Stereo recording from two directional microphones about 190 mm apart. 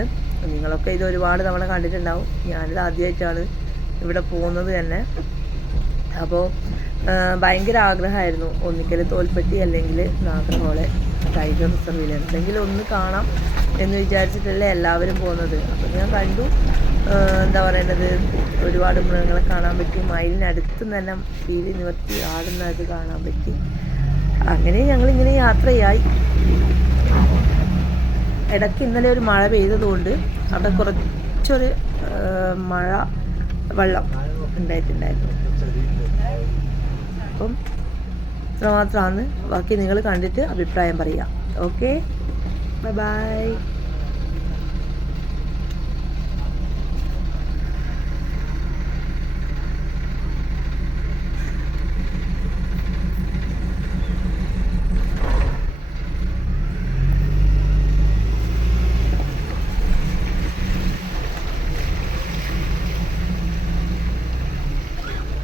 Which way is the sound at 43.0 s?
15° left (ahead or behind).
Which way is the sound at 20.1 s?
15° left (ahead or behind).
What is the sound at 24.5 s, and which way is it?
A woman's voice, 15° left (ahead or behind).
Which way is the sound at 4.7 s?
15° left (ahead or behind).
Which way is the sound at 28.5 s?
15° left (ahead or behind).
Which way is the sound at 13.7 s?
15° left (ahead or behind).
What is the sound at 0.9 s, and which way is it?
Speech, 15° left (ahead or behind).